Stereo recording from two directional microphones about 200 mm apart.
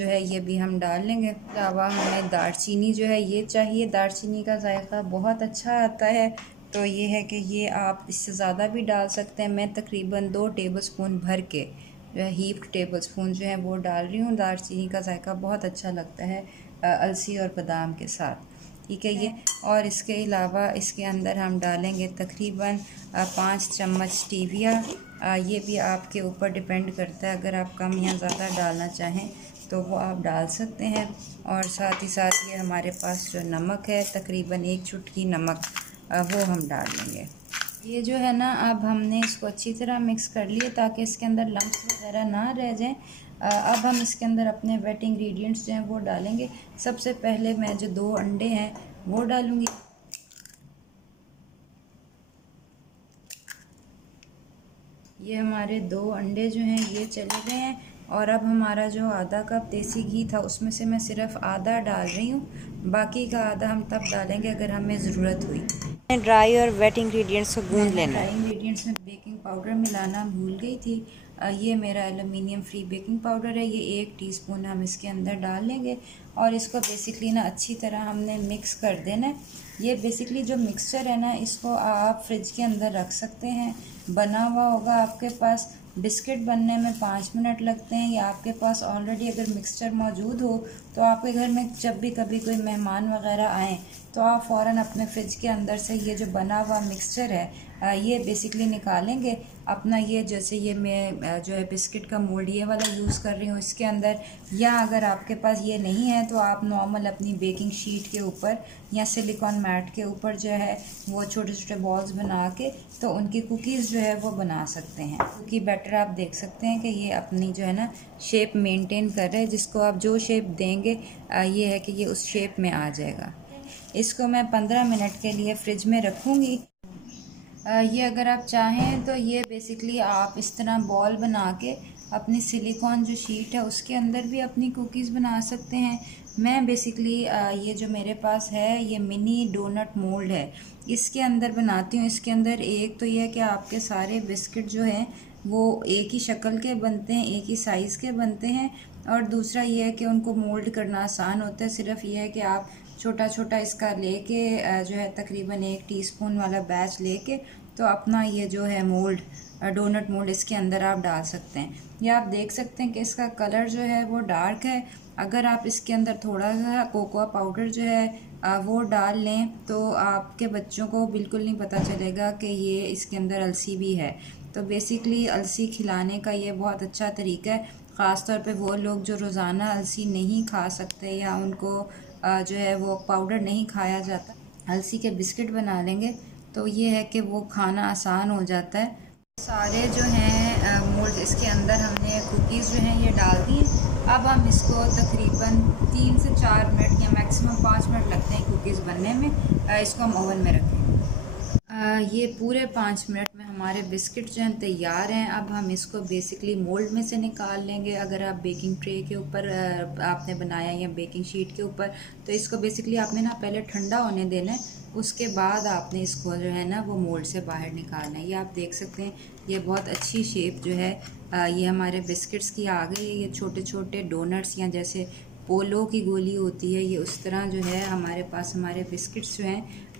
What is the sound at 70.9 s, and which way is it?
A woman's voice, 50° right (ahead or behind).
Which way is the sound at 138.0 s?
50° right (ahead or behind).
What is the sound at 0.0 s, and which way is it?
A woman's voice, 50° right (ahead or behind).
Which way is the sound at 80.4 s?
40° right (ahead or behind).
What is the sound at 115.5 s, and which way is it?
A woman's voice, 45° right (ahead or behind).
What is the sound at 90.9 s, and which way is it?
Speech, 40° right (ahead or behind).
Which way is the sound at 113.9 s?
45° right (ahead or behind).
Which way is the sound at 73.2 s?
55° right (ahead or behind).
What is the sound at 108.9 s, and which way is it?
A woman's voice, 45° right (ahead or behind).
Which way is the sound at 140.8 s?
50° right (ahead or behind).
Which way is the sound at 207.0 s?
55° right (ahead or behind).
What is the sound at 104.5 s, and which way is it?
A woman's voice, 45° right (ahead or behind).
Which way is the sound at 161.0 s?
60° right (ahead or behind).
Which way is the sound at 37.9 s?
55° right (ahead or behind).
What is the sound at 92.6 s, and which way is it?
A woman's voice, 45° right (ahead or behind).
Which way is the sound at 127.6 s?
55° right (ahead or behind).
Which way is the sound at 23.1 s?
55° right (ahead or behind).